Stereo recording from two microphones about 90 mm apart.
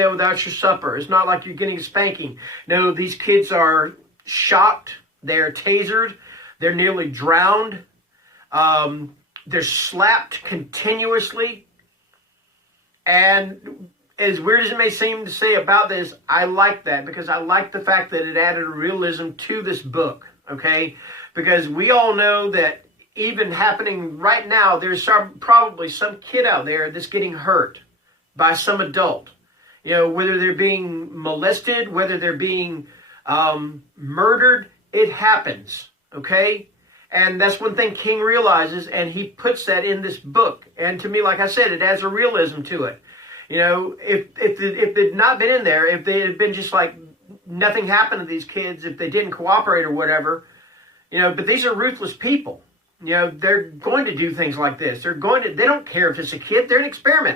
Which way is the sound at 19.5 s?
35° right (ahead or behind).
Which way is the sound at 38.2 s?
35° right (ahead or behind).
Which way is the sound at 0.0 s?
45° right (ahead or behind).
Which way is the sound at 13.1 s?
40° right (ahead or behind).